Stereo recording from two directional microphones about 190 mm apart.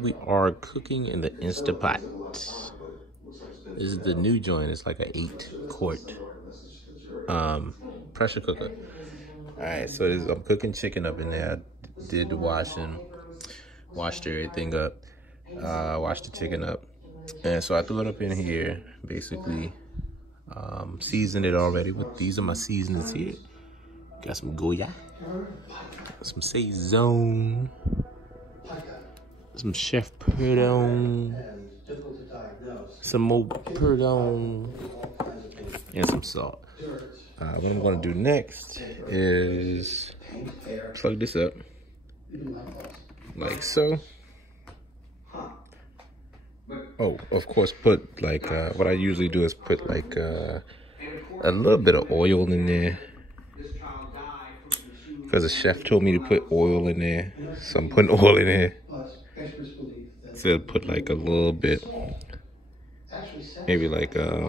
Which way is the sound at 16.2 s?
15° right (ahead or behind).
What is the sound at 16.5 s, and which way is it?
Speech, 5° left (ahead or behind).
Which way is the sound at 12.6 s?
10° right (ahead or behind).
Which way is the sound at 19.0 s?
10° left (ahead or behind).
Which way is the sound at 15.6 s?
Centre (ahead or behind).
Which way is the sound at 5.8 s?
10° right (ahead or behind).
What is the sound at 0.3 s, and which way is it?
Speech, centre (ahead or behind).